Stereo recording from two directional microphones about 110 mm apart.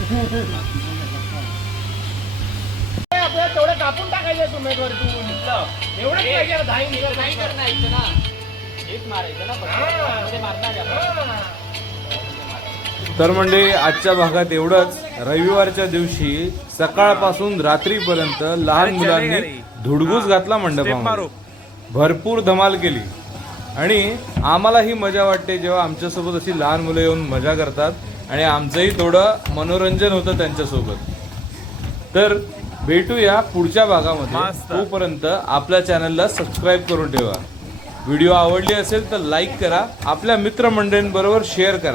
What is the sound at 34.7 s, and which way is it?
Speech, 15° right (ahead or behind).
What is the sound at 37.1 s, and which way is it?
Speech, centre (ahead or behind).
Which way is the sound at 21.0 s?
15° left (ahead or behind).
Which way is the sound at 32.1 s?
15° right (ahead or behind).